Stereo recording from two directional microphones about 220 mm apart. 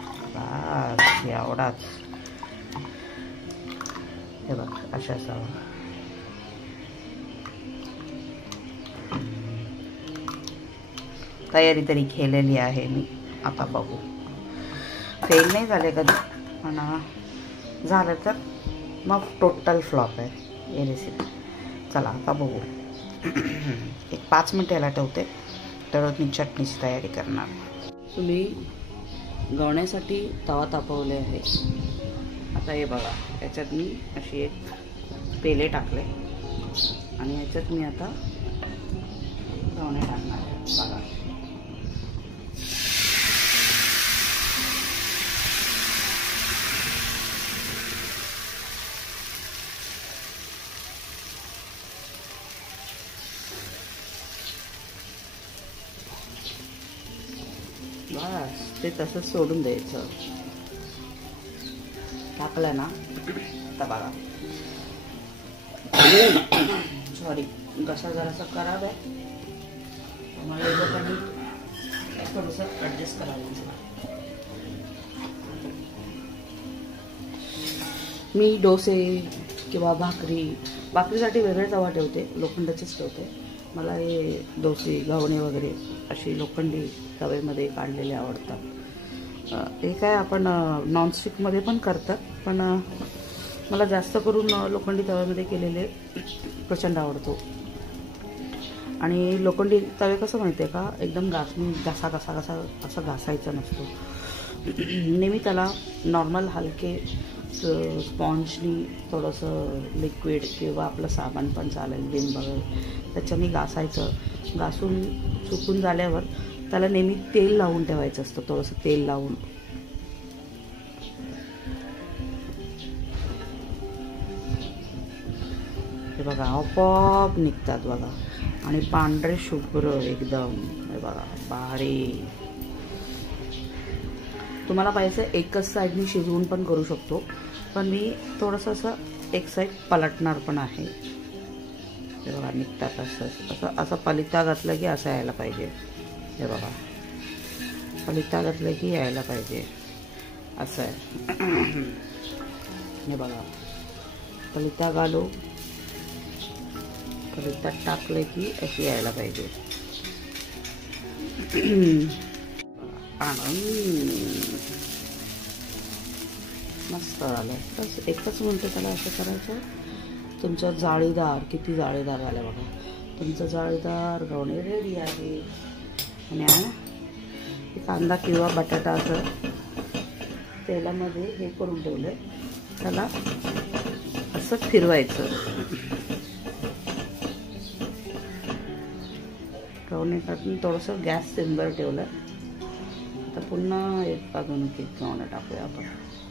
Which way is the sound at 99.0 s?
10° left (ahead or behind).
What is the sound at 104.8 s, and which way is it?
A woman's voice, 5° left (ahead or behind).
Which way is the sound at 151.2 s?
15° left (ahead or behind).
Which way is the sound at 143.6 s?
10° right (ahead or behind).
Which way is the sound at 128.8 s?
5° left (ahead or behind).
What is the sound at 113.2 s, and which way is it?
Speech, centre (ahead or behind).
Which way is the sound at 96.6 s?
15° left (ahead or behind).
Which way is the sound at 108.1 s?
Centre (ahead or behind).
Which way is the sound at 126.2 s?
10° left (ahead or behind).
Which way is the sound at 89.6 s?
15° left (ahead or behind).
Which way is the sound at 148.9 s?
5° right (ahead or behind).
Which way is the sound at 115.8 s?
Centre (ahead or behind).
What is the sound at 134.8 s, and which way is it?
A woman's voice, 10° left (ahead or behind).